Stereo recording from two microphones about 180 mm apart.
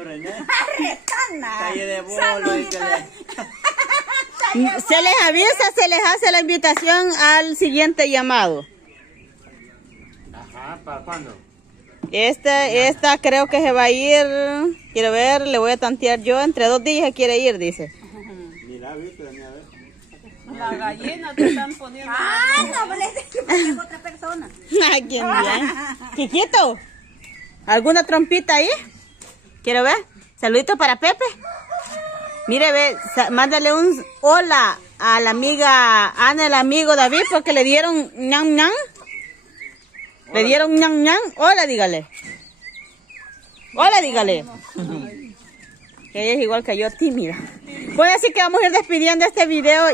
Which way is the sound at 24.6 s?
30° left (ahead or behind).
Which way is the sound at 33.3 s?
10° left (ahead or behind).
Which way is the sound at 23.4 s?
20° left (ahead or behind).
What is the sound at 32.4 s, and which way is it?
Speech, 10° left (ahead or behind).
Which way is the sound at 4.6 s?
25° left (ahead or behind).